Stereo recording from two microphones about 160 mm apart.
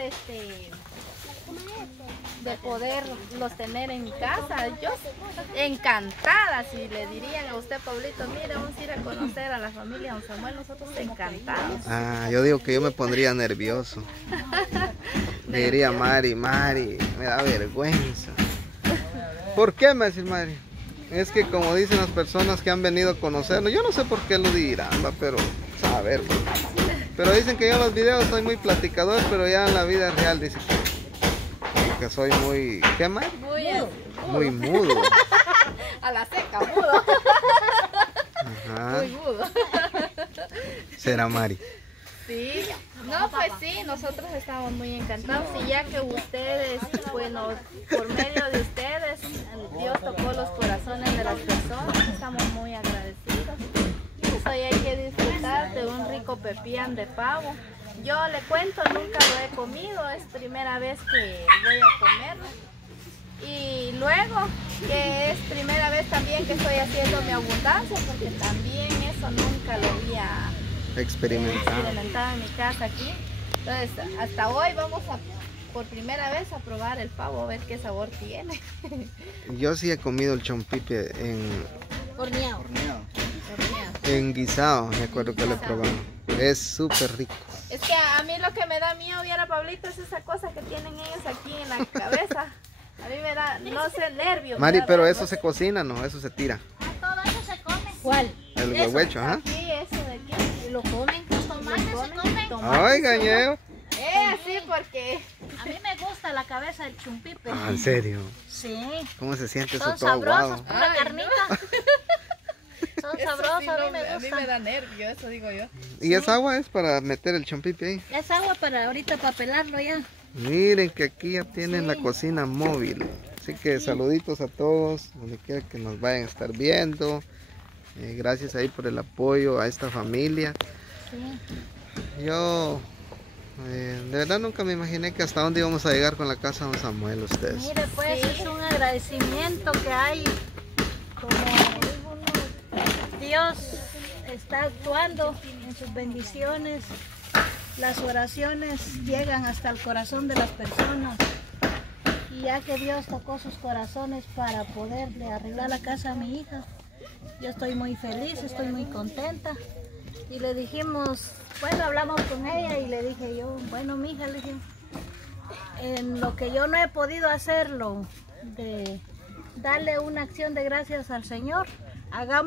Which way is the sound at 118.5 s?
85° right.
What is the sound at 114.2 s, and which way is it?
Speech, 90° right.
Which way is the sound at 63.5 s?
10° right (ahead or behind).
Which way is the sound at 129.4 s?
10° right (ahead or behind).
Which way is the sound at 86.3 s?
Centre (ahead or behind).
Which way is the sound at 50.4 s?
Centre (ahead or behind).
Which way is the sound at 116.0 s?
10° right (ahead or behind).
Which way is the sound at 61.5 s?
80° left.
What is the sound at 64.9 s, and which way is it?
Music, 15° right (ahead or behind).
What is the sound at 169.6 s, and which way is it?
Speech, 20° left (ahead or behind).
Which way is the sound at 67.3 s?
25° right (ahead or behind).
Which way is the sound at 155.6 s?
55° left (ahead or behind).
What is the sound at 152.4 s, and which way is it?
Speech, 55° left (ahead or behind).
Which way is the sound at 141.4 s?
35° left (ahead or behind).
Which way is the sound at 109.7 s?
5° left (ahead or behind).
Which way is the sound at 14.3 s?
15° right (ahead or behind).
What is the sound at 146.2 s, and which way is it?
Speech, 45° left (ahead or behind).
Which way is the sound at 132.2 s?
Centre (ahead or behind).